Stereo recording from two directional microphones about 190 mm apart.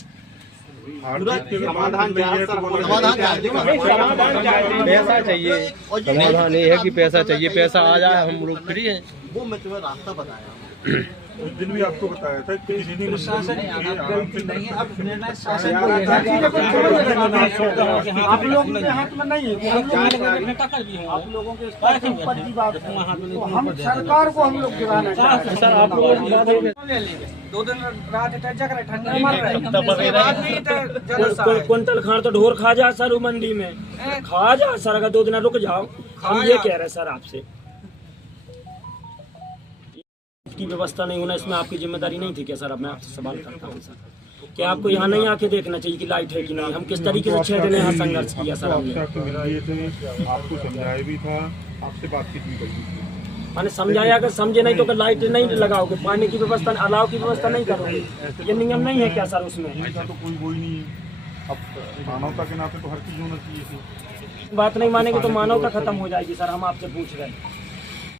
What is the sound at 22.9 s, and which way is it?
Speech, 40° left (ahead or behind).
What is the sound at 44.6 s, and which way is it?
A man's voice, 10° right (ahead or behind).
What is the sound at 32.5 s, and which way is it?
A man's voice, 25° right (ahead or behind).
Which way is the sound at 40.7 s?
10° right (ahead or behind).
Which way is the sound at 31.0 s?
20° right (ahead or behind).